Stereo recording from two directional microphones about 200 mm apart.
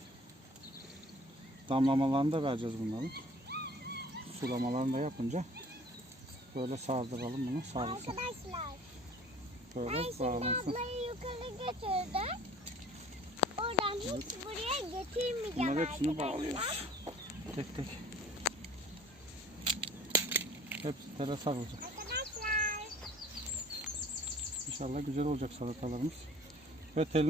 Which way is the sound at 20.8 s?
25° right (ahead or behind).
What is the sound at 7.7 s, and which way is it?
Speech, 30° right (ahead or behind).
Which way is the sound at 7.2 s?
50° right (ahead or behind).